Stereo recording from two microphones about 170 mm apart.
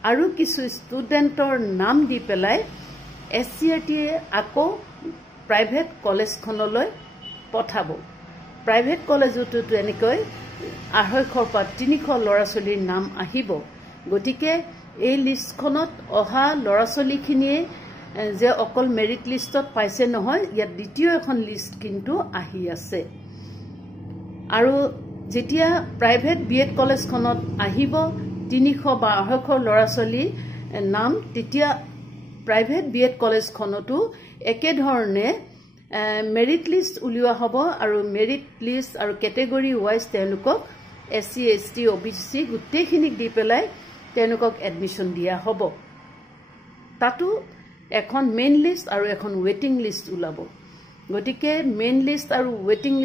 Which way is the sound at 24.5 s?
15° left (ahead or behind).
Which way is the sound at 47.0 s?
15° left (ahead or behind).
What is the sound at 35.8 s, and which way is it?
A woman's voice, 20° left (ahead or behind).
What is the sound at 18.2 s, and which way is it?
A woman's voice, 20° left (ahead or behind).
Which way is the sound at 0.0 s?
15° left (ahead or behind).